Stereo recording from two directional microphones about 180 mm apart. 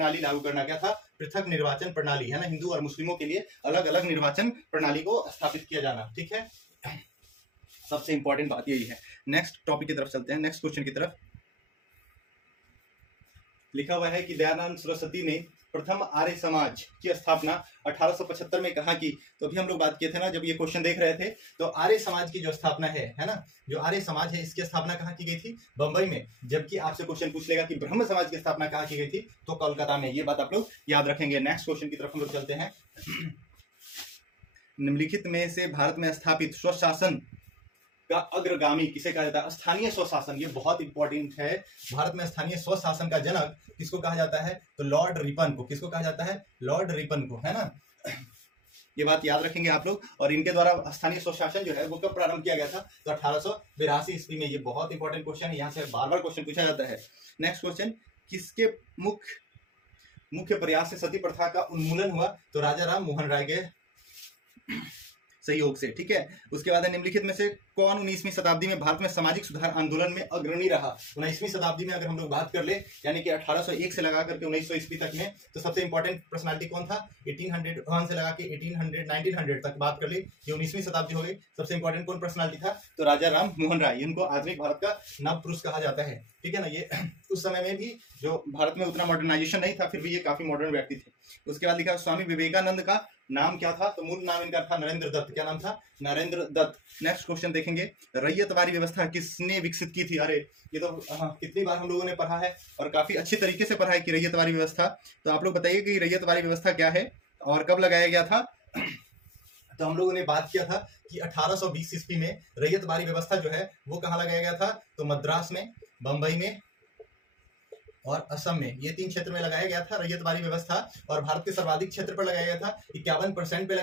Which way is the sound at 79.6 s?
20° right (ahead or behind).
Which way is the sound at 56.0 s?
50° right (ahead or behind).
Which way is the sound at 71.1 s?
20° right (ahead or behind).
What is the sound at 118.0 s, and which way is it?
A man's voice, 20° right (ahead or behind).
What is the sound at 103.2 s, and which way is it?
Speech, 60° right (ahead or behind).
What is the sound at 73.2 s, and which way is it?
Speech, 50° right (ahead or behind).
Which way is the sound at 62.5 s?
20° right (ahead or behind).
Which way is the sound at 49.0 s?
50° right (ahead or behind).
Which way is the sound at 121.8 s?
20° right (ahead or behind).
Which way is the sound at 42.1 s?
20° right (ahead or behind).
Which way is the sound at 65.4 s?
60° right (ahead or behind).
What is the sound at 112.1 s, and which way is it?
Speech, 20° right (ahead or behind).